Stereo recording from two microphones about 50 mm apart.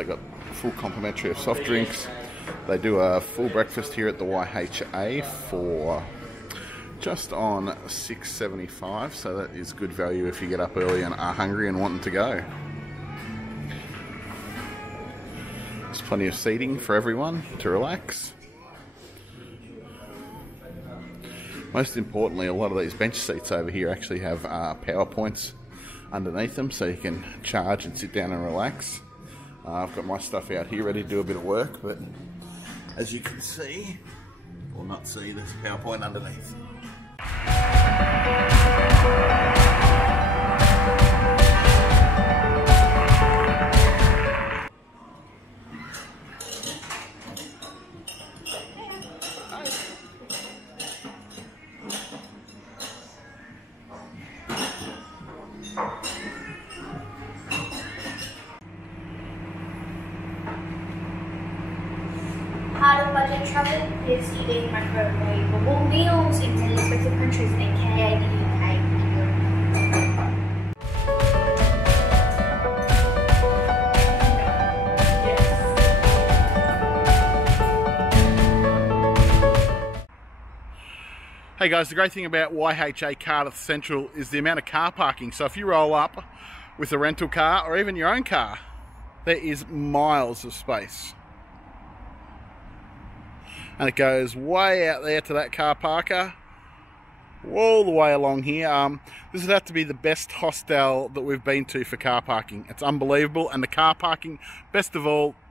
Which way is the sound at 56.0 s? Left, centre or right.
Right.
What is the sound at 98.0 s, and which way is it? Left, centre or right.
Speech, right.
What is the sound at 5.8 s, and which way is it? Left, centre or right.
Speech, right.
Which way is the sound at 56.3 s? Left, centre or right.
Centre.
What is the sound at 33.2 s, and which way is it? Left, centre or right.
Speech, right.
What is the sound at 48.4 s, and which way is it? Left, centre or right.
Music, right.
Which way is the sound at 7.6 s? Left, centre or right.
Centre.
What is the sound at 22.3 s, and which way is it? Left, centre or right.
Speech, centre.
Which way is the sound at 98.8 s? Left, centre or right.
Centre.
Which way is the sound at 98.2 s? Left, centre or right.
Right.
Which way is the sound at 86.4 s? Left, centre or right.
Centre.